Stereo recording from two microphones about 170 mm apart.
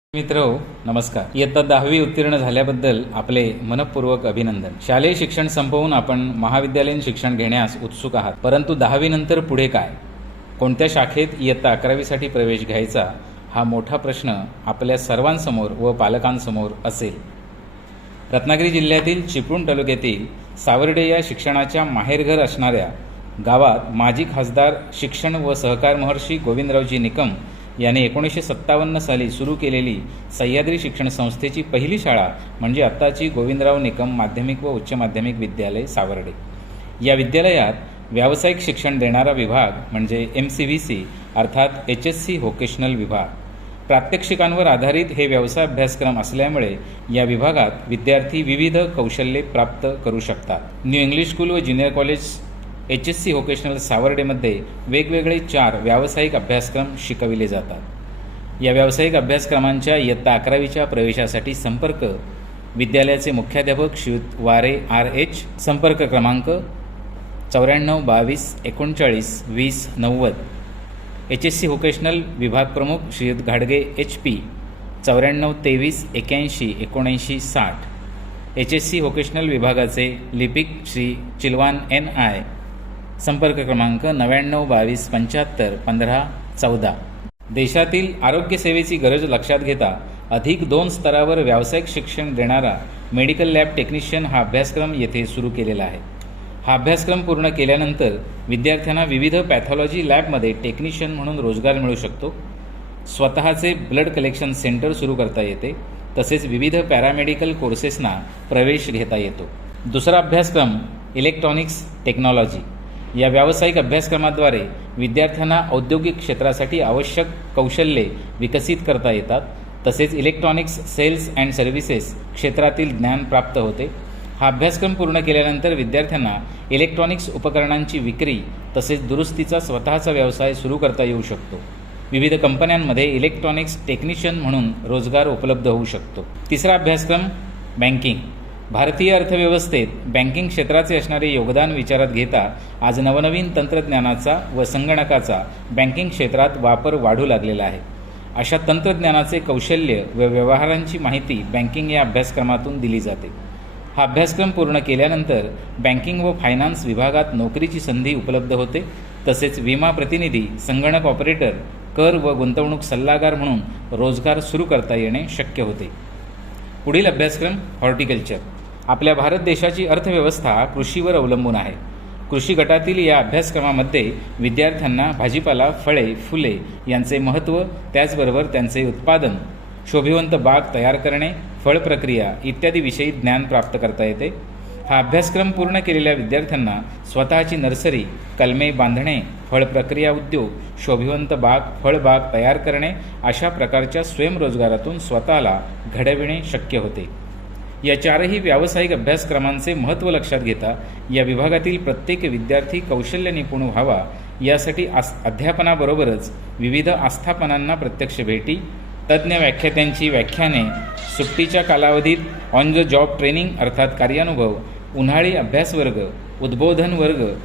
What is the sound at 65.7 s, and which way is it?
A man's voice, 40° right (ahead or behind).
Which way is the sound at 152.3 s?
45° right (ahead or behind).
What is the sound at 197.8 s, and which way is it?
Speech, 55° right (ahead or behind).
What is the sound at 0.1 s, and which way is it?
Speech, 40° right (ahead or behind).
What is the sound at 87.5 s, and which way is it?
A man's voice, 45° right (ahead or behind).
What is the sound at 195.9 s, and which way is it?
Speech, 45° right (ahead or behind).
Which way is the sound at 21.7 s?
40° right (ahead or behind).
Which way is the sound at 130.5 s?
40° right (ahead or behind).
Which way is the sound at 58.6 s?
45° right (ahead or behind).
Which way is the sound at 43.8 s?
45° right (ahead or behind).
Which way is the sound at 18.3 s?
45° right (ahead or behind).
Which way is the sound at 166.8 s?
45° right (ahead or behind).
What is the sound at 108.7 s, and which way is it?
A man's voice, 45° right (ahead or behind).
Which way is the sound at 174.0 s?
45° right (ahead or behind).